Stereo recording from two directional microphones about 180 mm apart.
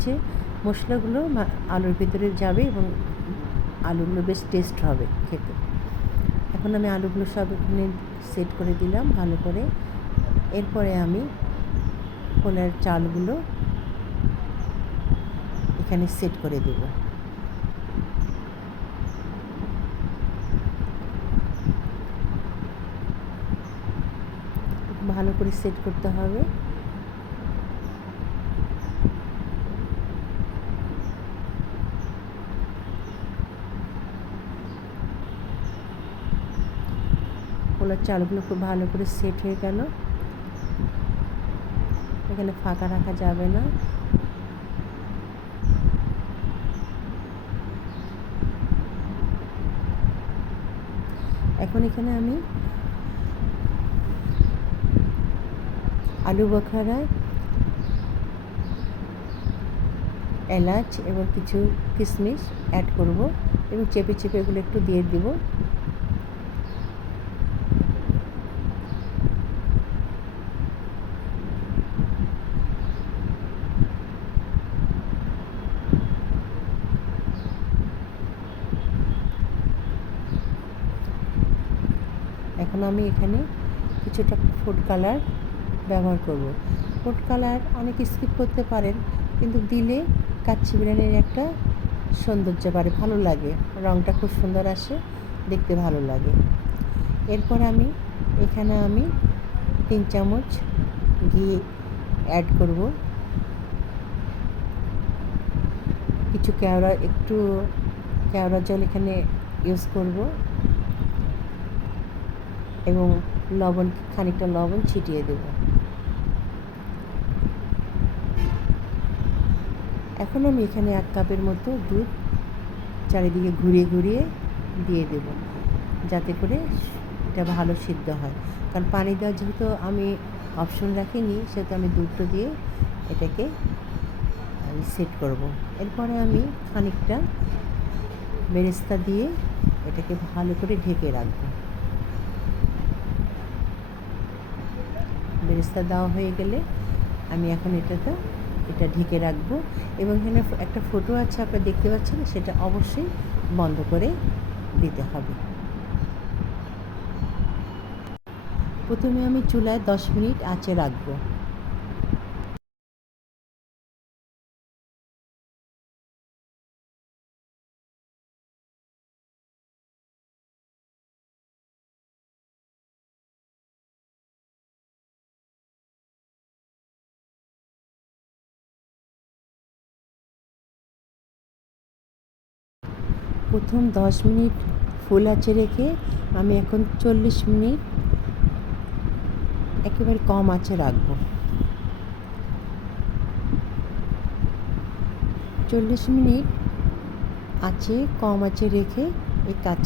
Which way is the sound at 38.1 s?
15° left (ahead or behind).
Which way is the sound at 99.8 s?
15° left (ahead or behind).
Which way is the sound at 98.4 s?
15° left (ahead or behind).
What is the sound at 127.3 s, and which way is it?
Speech, 15° left (ahead or behind).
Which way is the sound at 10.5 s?
15° left (ahead or behind).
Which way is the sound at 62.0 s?
15° left (ahead or behind).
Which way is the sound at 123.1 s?
15° left (ahead or behind).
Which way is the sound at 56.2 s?
15° left (ahead or behind).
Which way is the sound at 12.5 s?
15° left (ahead or behind).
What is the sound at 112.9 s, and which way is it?
Speech, 15° left (ahead or behind).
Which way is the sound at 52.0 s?
20° left (ahead or behind).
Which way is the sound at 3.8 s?
10° left (ahead or behind).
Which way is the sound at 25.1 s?
15° left (ahead or behind).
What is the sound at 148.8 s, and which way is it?
Speech, 15° left (ahead or behind).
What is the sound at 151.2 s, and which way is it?
Speech, 15° left (ahead or behind).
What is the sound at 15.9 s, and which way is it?
Speech, 15° left (ahead or behind).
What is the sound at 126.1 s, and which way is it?
Speech, 15° left (ahead or behind).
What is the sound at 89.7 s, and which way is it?
Speech, 15° left (ahead or behind).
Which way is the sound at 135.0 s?
15° left (ahead or behind).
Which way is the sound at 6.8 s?
15° left (ahead or behind).